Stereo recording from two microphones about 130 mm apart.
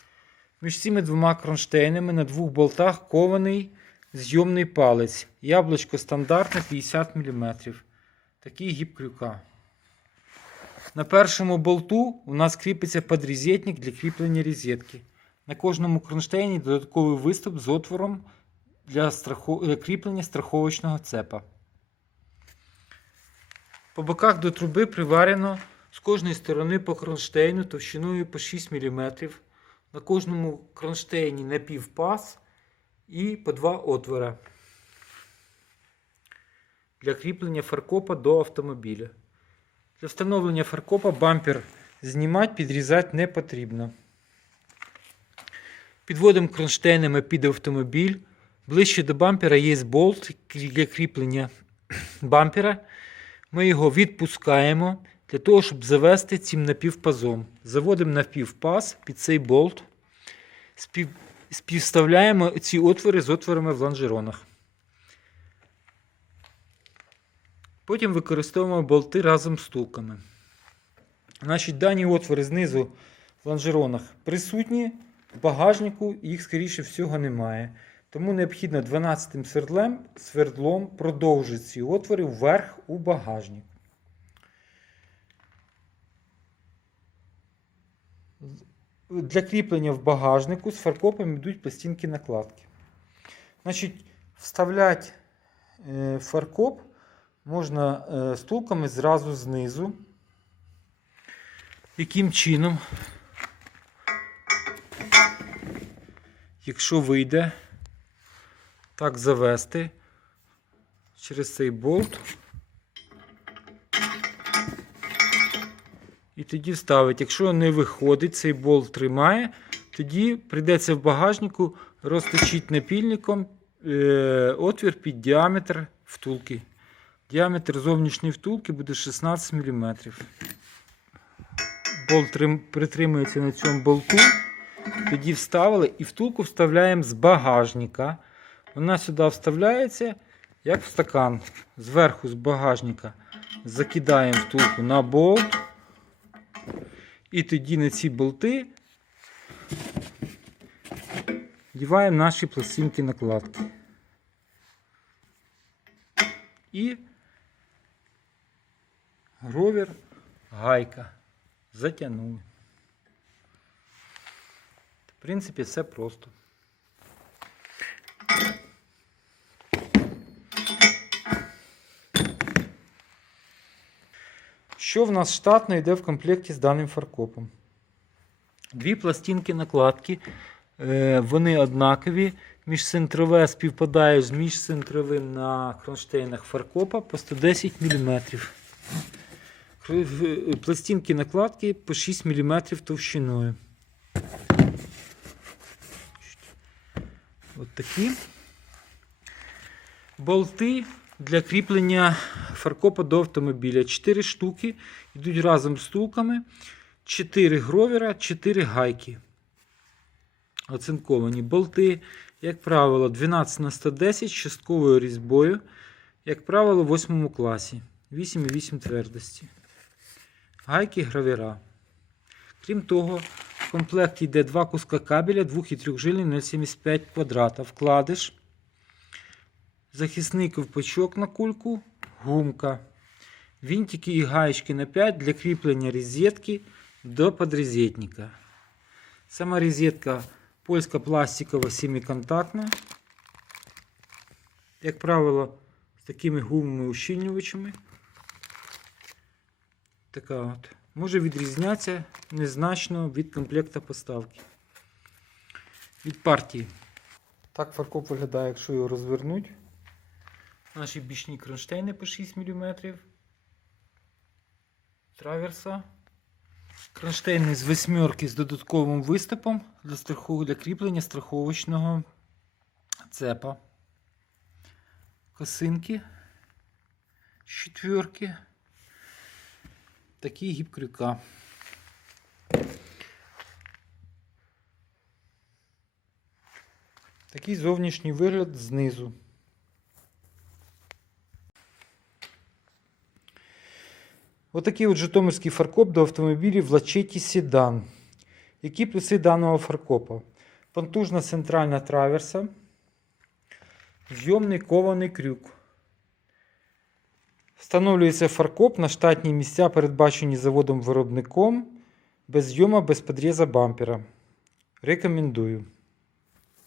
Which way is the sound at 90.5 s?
5° right (ahead or behind).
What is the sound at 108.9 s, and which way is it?
Speech, centre (ahead or behind).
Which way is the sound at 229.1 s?
Centre (ahead or behind).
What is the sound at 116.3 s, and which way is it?
Speech, centre (ahead or behind).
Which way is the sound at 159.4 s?
10° right (ahead or behind).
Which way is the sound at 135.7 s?
5° left (ahead or behind).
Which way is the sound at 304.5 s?
5° right (ahead or behind).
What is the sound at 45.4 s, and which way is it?
Speech, centre (ahead or behind).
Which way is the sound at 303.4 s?
Centre (ahead or behind).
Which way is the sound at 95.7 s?
5° right (ahead or behind).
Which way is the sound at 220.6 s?
Centre (ahead or behind).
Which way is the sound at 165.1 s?
5° right (ahead or behind).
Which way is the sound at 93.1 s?
5° right (ahead or behind).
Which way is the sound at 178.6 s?
10° right (ahead or behind).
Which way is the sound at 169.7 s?
40° left (ahead or behind).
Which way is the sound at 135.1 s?
5° left (ahead or behind).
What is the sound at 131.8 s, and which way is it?
Music, centre (ahead or behind).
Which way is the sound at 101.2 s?
15° right (ahead or behind).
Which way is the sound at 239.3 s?
10° left (ahead or behind).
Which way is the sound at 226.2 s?
5° left (ahead or behind).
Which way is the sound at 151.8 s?
25° right (ahead or behind).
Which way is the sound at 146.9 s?
Centre (ahead or behind).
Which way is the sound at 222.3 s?
Centre (ahead or behind).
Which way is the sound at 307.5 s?
Centre (ahead or behind).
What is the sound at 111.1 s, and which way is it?
Speech, centre (ahead or behind).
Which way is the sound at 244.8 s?
Centre (ahead or behind).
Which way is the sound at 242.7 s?
20° right (ahead or behind).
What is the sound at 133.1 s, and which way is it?
Cutlery, 20° right (ahead or behind).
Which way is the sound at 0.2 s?
15° left (ahead or behind).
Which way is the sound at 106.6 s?
Centre (ahead or behind).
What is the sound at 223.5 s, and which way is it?
Speech, 5° left (ahead or behind).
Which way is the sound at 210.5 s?
Centre (ahead or behind).